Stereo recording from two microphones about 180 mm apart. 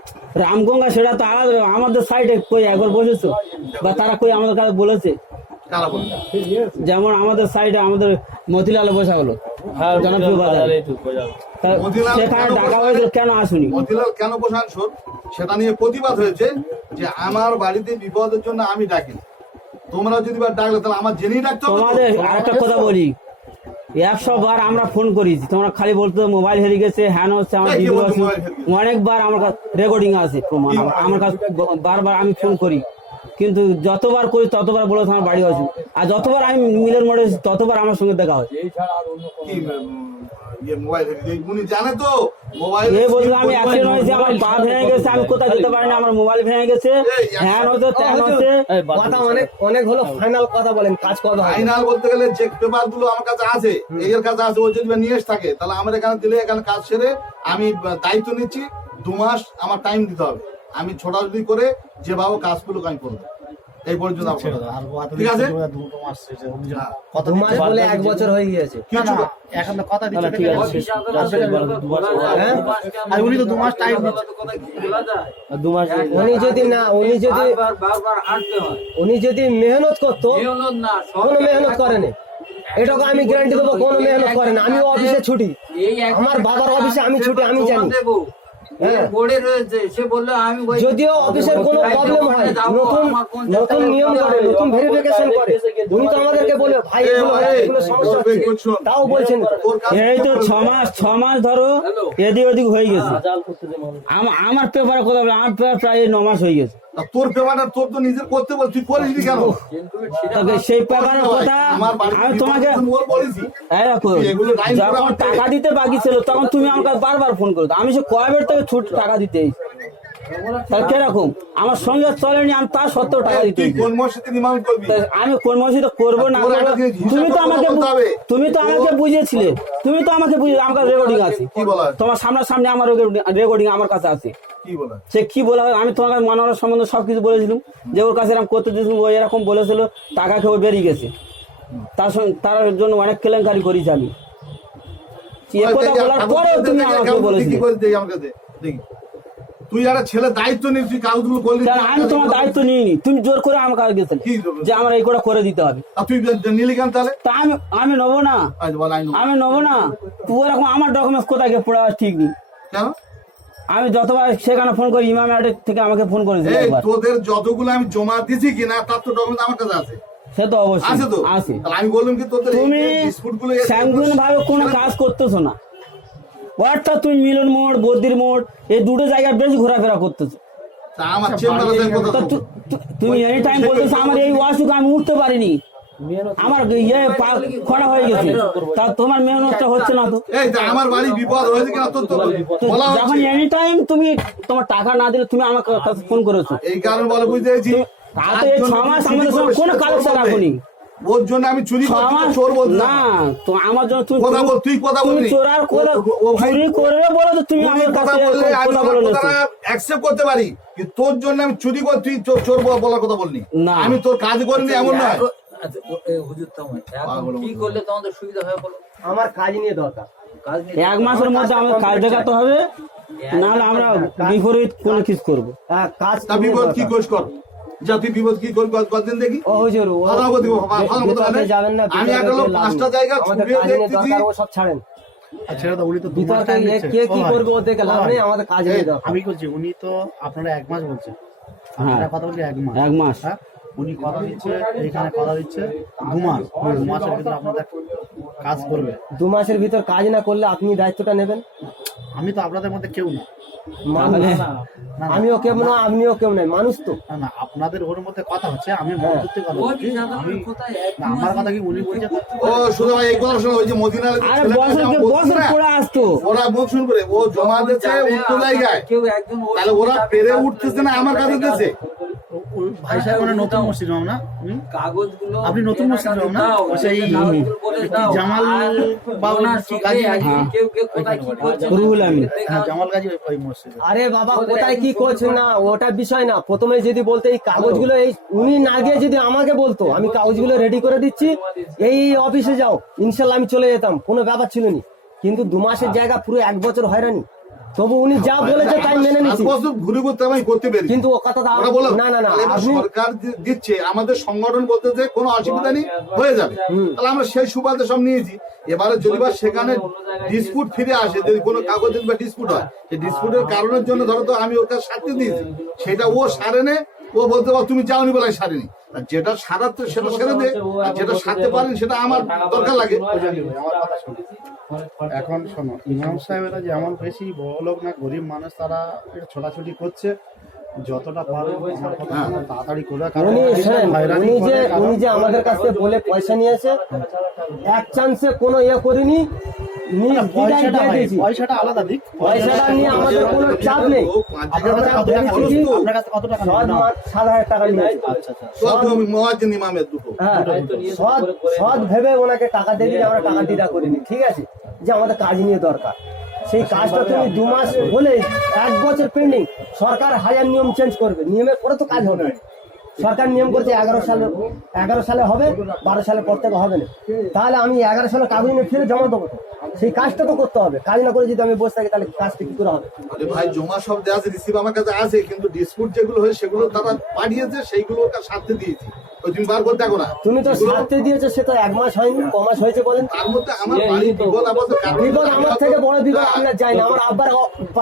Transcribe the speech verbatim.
রামগঙ্গা সেটা তো আমাদের সাইডে কই একবার বসেছো বা তারা কই আমাদের কাছে বলেছে? যেমন আমাদের সাইডে আমাদের মতিলালে বসা হলো জনপ্রিয় বাজারে, সেখানে ডাকা হয়েছিল, কেন আসুনি? মতিলাল কেন বসান শোন, সেটা নিয়ে প্রতিবাদ হয়েছে যে আমার বাড়িতে বিপদের জন্য আমি ডাকি, তোমরা যদি বা ডাকলে তাহলে আমার জেনেই ডাকতে হবে। তোমাদের আরেকটা কথা বলি, একশো বার আমরা ফোন করেছি, তোমরা খালি বলতো মোবাইল হেরে গেছে, হ্যান হচ্ছে, আমার অনেকবার আমার কাছে রেকর্ডিং আছে প্রমাণ, আমার কাছে বারবার আমি ফোন করি, কিন্তু যতবার করি ততবার বলে আমার বাড়ি আছে, আর যতবার আমি মিলের মোড়ে ততবার আমার সঙ্গে দেখা হয়। আমি অ্যাক্সিডেন্ট হয়েছে, আমার পা ভেঙে গেছে, আমি কোথায় যেতে পারি না, আমার মোবাইল ভেঙে গেছে, হ্যান হচ্ছে, ত্যান হচ্ছে। অনেক অনেক হলো, ফাইনাল কথা বলেন, কাজ কথা ফাইনাল বলতে গেলে যে পেপার গুলো আমার কাছে আছে, এর কাছে আছে, ও যদি নিয়ে এসে থাকে তাহলে আমার এখানে দিলে এখানে কাজ সেরে আমি দায়িত্ব নিচ্ছি, দু মাস আমার টাইম দিতে হবে, আমি ছোটাছুটি করে যেভাবে কাজগুলো আমি করবো। এই পর্যন্ত ঠিক আছে, এক বছর হয়ে গিয়েছে, উনি তো দু মাস টাইম, উনি যদি না উনি যদি উনি যদি মেহনত করতো, কোনো মেহনত করেনি, এটাকে আমি গ্যারান্টি দেবো, কোনো মেহনত করে না। আমি অফিসে ছুটি, আমার বাবার অফিসে আমি ছুটি, আমি জানি। যদিও অফিসের কোনো প্রবলেম হয়, নতুন নতুন নিয়ম করে, নতুন ভেরিফিকেশন করে, উনি তো আমাদেরকে বলে ভাই এগুলো সমস্যা হচ্ছে, তাও বলছেন এই তো ছ মাস ছ মাস ধরো এদিক ওদিক হয়ে গেছে। আমার পেপারে কথা বলে, আমার পেপার প্রায় ন মাস হয়ে গেছে। তোর পেপারটা তোর তো নিজের করতে বল, তুই করিস নি কেন? সেই পেপারের কথা আমি তোমাকে যখন টাকা দিতে বাকি ছিল তখন তুমি আমাকে বারবার ফোন করতো, আমি সে কয়বার থেকে ছুট টাকা দিতে কিরকম আমার সঙ্গে চলেনি, আমি তার সত্ত্বেও টাকা দিতে। আমি কোন মসজিদে করবো না, তুমি তো আমাকে তুমি তো আমাকে বুঝিয়েছিলে, তুমি তো আমাকে বুঝিয়ে, আমার রেকর্ডিং আছে, তোমার সামনাসামনি আমার রেকর্ডিং আমার কাছে আছে। সে কি বলা হয়, আমি তোমার মনোহরের সম্বন্ধে সবকিছু বলেছিলাম, যে ওর কাছে এরকম করতে দিয়েছিলাম, ও এরকম বলেছিল, টাকা খেয়ে বেরিয়ে গেছে, তার সঙ্গে তার জন্য অনেক কেলেঙ্কারি করেছি আমি। এ কথা বলার পরেও তুমি আমাকে বলেছিলে, তুই একটা ছেলে দায়িত্ব নিস, তুই কাগজগুলো করলি, আমি তোমার দায়িত্ব নিইনি, তুমি জোর করে আমার কাছে গেছিলে যে আমার এই কোটা করে দিতে হবে, তুই নিলি কেন তাহলে? তা আমি আমি নেবো না, আমি নেবো না, তুই এরকম আমার ডকুমেন্টস কোথায় গিয়ে পড়া ঠিক নেই কেন? আমি যতবার সেখানে ফোন করি, ইমাম থেকে আমাকে ফোন করেছে, তোদের যতগুলো আমি জমা দিছি কিনা তার তো ডকুমেন্ট আমার কাছে আছে। সে তো অবশ্যই আছে, তো আছে। আমি বললাম কি তোদের তুমি স্যাংশন ভাবে কোনো কাজ করতেছো না, অর্থাৎ তুমি মিলন মোড়, বদ্দির মোড়, এই দুটো জায়গায় বেশি ঘোরাফেরা করতেছো। তুমি এনি টাইম বলতেছো আমার এই অসুখ আমি উঠতে পারিনি, আমার ইয়ে পা খড়া হয়ে গেছে, তা তোমার মেহনতটা হচ্ছে না। তো আমার বাড়ি বিপদ হয়েছে কিনা তো যখন এনি টাইম তুমি তোমার টাকা না দিলে তুমি আমার কাছে ফোন করেছো, এই কারণে বলে বুঝতে পেরেছি ছ মাস আমাদের সঙ্গে কোনো কালেকশন রাখুনি, ওর জন্য আমি চুরি চোর বলছি না, তো আমার জন্য তুই কথা বল, তুই কথা বলবি, চোরার করে চুরি করবে বলে তো তুমি আমার কাছে কথা বলে অ্যাকসেপ্ট করতে পারি। তোর জন্য আমি চুরি কর, তুই চোর বলার কথা বলনি না, আমি তোর কাজ করিনি এমন নয়। কি করলে তোমাদের সুবিধা হয় বলো? আমার কাজ নিয়ে দরকার, এক মাসের মধ্যে আমার কাজ দেখাতে হবে, নাহলে আমরা বিপরীত কোনো কিছু করবো। কাজটা বিপদ কি কোষ কর, যা তুই বিপদ কি করবি কতদিন দেখি। আমি একটা লোক পাঁচটা জায়গা সব ছাড়েন, কে কি করবে ও দেখে লাভ নেই, আমাদের কাজ নিয়ে দাও। আমি বলছি উনি তো আপনারা এক মাস বলছেন, কথা বলছি এক মাস এক মাস উনি কথা দিচ্ছে, এইখানে কথা দিচ্ছে দু মাস, দু মাসের ভিতর আপনাদের কাজ করবে। দু মাসের ভিতর কাজ না করলে আপনি দায়িত্বটা নেবেন। আমি তো আপনাদের মধ্যে কেউ না, আমিও কেমন আপনিও কেমন নাই, মানুষ তো না। আপনাদের ওর মধ্যে কথা হচ্ছে, আমি আমার কথা কি উনি বলছে। ও শুধু ভাই এই কথা শোনো, ওই যে মদিনা ওরা আসতো, ওরা মুখ শুন করে ও জমা দিচ্ছে উঠতে জায়গায়, তাহলে ওরা পেরে উঠতেছে না আমার কাছে দিতেছে। ভাই সাহেব মানে নতুন মসজিদ না কাগজগুলো, আপনি নতুন মসজিদ না সেই জামাল বাউনা কি কাজী, কেউ কেউ কোথায় কি করছে রুহুল আমিন, হ্যাঁ জামাল গাজী ওই মসজিদ। আরে বাবা কোথায় কি করছে না ওটা বিষয় না, প্রথমে যদি বলতে এই কাগজগুলো এই উনি না গিয়ে যদি আমাকে বলতো আমি কাগজগুলো রেডি করে দিচ্ছি, এই অফিসে যাও, ইনশাআল্লাহ আমি চলে যেতাম, কোনো ব্যাপার ছিল না। কিন্তু দু মাসের জায়গা পুরো এক বছর হয়রানি, তবু উনি যা বলেছে তাই মেনে নিচ্ছি। কিন্তু ও কথা না না না সরকার দিচ্ছে, আমাদের সংগঠন বলতেছে কোনো অসুবিধা নেই হয়ে যাবে, তাহলে আমরা সেই সুবাদে সব নিয়েছি। এবারে যদি বা সেখানে ডিসপুট ফিরে আসে, যদি কোনো কাগজের বা ডিসপুট হয়, সেই ডিসপুটের কারণের জন্য ধরো তো আমি ওর কাছে শাস্তি দিয়েছি, সেটা ও সারেনে, ও বলতে পারো তুমি যাওনি বলে সারেনি, যেটা সারাতে সেটা সেরে দে, আর যেটা সারতে পারেন সেটা আমার দরকার লাগে। এখন শোনো, ইমাম সাহেবেরা যেমন বেশি বড় লোক না, গরিব মানুষ, তারা ছোটাছুটি করছে, যতটা পারো তাড়াতাড়ি করে। উনি যে উনি যে আমাদের কাছে বলে পয়সা নিয়েছে, এক চান্সে কোনো ইয়ে করিনি, পয়সাটা আলাদা দিক, পয়সাটা নিয়ে আমাদের কোনো চাপ নেই। সাত হাজার টাকা নিয়েছে, সৎ ভেবে ওনাকে টাকা দিয়ে দিলে আমরা টাকা দিদা করিনি, ঠিক আছে, যে আমাদের কাজ নিয়ে দরকার। সেই কাজটা তুমি দু মাস বলে এক বছর পেন্ডিং, সরকার হাজার নিয়ম চেঞ্জ করবে, নিয়মের পরে তো কাজ হবে। সরকার নিয়ম করছে এগারো সালে এগারো সালে হবে, বারো সালের পর থেকে হবে না, তাহলে আমি এগারো সালে কাগজ নিয়ে ফিরে জমা দেবো, সেই কাজটা তো করতে হবে। কাজ না করে যদি আমি বসে থাকি তাহলে কাজটা কি করে হবে? ভাই জমা সব দেওয়া আছে, রিসিভ আমার কাছে আছে, কিন্তু ডিসপুট যেগুলো হয় সেগুলো তারা পাঠিয়েছে, সেইগুলো সাথে দিয়েছি। তুমি বার করে দেখো না, তুমি তো সাথে দিয়েছো, সে তো এক মাস হয়নি, ক মাস হয়েছে বলেন। তার মধ্যে আমার বিপদ আমার থেকে বড় বিপদ আপনার যায় না, আমার আব্বার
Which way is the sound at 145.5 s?
50° right (ahead or behind).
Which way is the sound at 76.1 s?
65° right (ahead or behind).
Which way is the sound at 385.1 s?
50° right (ahead or behind).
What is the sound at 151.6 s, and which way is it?
A man's voice, 45° right (ahead or behind).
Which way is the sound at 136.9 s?
40° right (ahead or behind).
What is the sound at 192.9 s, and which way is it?
Speech, 50° right (ahead or behind).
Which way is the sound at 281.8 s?
55° right (ahead or behind).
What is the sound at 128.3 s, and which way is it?
Speech, 45° right (ahead or behind).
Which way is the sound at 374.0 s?
5° left (ahead or behind).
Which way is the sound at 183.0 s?
50° right (ahead or behind).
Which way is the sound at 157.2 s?
45° right (ahead or behind).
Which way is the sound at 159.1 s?
40° right (ahead or behind).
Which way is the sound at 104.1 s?
65° right (ahead or behind).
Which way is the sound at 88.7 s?
60° right (ahead or behind).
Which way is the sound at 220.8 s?
45° right (ahead or behind).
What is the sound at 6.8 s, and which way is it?
A man's voice, 55° right (ahead or behind).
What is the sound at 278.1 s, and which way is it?
A man's voice, centre (ahead or behind).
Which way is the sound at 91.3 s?
60° right (ahead or behind).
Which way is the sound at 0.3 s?
55° right (ahead or behind).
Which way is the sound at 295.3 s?
60° right (ahead or behind).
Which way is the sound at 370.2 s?
40° right (ahead or behind).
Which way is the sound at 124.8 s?
45° right (ahead or behind).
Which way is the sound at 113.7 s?
45° right (ahead or behind).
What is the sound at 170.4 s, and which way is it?
Speech, 55° right (ahead or behind).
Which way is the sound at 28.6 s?
60° right (ahead or behind).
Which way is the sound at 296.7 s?
55° right (ahead or behind).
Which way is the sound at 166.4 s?
Centre (ahead or behind).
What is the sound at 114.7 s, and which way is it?
Speech, 45° right (ahead or behind).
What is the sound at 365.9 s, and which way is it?
Speech, 40° right (ahead or behind).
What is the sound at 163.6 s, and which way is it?
Speech, 45° right (ahead or behind).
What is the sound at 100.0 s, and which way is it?
A man's voice, 55° right (ahead or behind).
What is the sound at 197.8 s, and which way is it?
A man's voice, 45° right (ahead or behind).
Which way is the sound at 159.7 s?
45° right (ahead or behind).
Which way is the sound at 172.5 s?
55° right (ahead or behind).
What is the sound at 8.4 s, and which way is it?
A man's voice, 65° right (ahead or behind).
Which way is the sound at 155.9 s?
Centre (ahead or behind).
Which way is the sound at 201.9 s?
35° right (ahead or behind).